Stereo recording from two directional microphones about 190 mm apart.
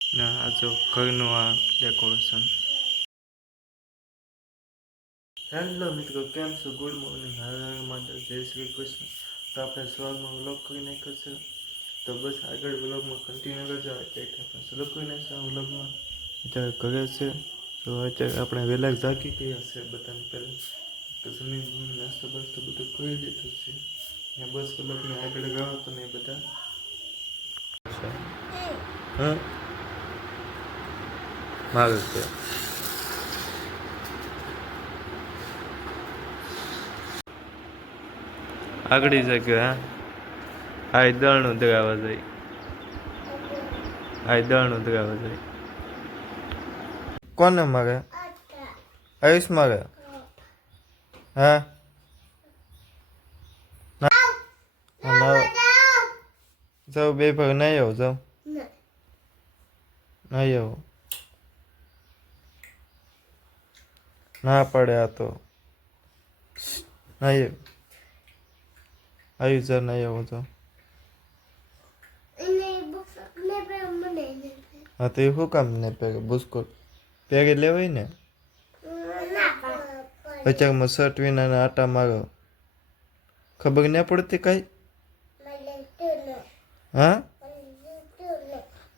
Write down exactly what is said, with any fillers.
ને આ જો ઘરનું આ ડેકોરેશન. હેલો મિત્રો, કેમ છો? ગુડ મોર્નિંગ, હર હર મહાદેવ, જય શ્રી કૃષ્ણ. તો આપણે સવારમાં વ્લોગ કરી નાખ્યો છે, તો બસ આગળ વ્લોગમાં કન્ટિન્યુ કરજો. અત્યારે આપણે શરૂ કરી નાખ્યા વ્લોગમાં. અત્યારે ઘરે છે, તો અત્યારે આપણે વહેલા જાગી ગયા છે બધાને પહેલાં. તો જમીન નાસ્તો બાસ્તો બધું કરી લીધું છે ને બસ વ્લોગને આગળ ગાવો તો ને બધા. હા મારું છે. આગળી જગ્યા હા આ દળનું ધરાવા જાય, આ દળનું ધરાવા જાય. કોને મારે? આયુષ મારે. હા જાઉં બે ભાગ નહીં આવું, જાઉં નહીં આવું ના પડે. આ તો નહીં આયુ સર નહીં આવું તો હા તો એ શું કામ નહીં પહેરે? બુસ્કોટ પહેરી લેવાય ને. બચારમાં શર્ટ વિના આટા મારો, ખબર નહીં પડતી કઈ? હા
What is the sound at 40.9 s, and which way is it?
A man's voice, 15° left (ahead or behind).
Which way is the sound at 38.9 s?
10° left (ahead or behind).